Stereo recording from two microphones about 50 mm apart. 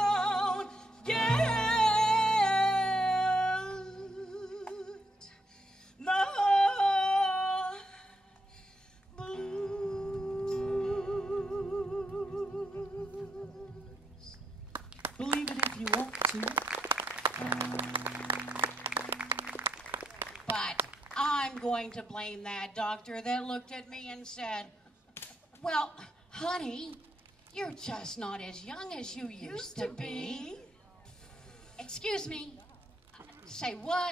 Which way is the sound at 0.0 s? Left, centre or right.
Centre.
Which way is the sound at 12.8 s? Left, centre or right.
Left.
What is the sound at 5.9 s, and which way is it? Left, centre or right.
Yodeling, centre.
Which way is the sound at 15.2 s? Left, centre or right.
Centre.